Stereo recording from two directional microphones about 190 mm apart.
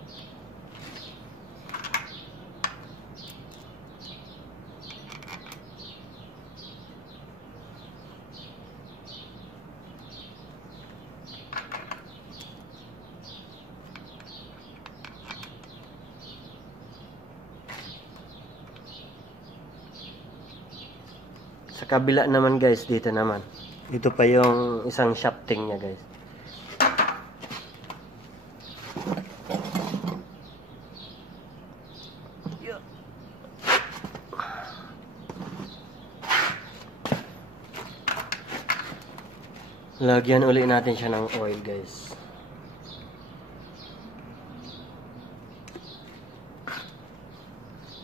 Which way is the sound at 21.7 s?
20° left (ahead or behind).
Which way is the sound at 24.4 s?
25° left (ahead or behind).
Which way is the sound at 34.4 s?
5° left (ahead or behind).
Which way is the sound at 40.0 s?
30° left (ahead or behind).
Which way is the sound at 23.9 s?
40° left (ahead or behind).